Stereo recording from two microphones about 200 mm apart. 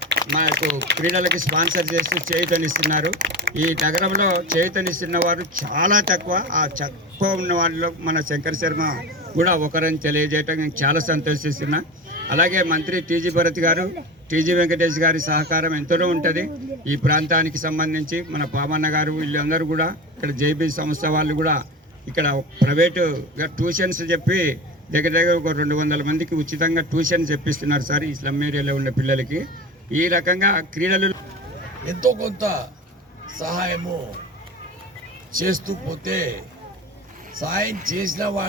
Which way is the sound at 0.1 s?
55° right (ahead or behind).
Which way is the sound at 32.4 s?
45° right (ahead or behind).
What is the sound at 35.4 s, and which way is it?
A man's voice, 45° right (ahead or behind).